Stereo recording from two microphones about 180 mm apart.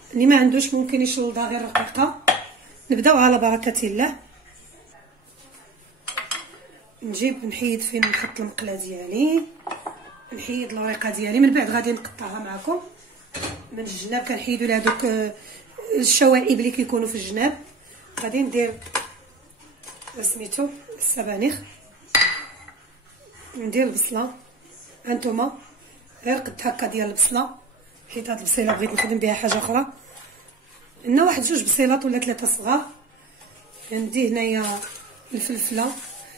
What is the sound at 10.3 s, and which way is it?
Speech, 55° right (ahead or behind).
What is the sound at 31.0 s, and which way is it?
Speech, 50° right (ahead or behind).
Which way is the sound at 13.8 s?
60° right (ahead or behind).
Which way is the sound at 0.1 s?
50° right (ahead or behind).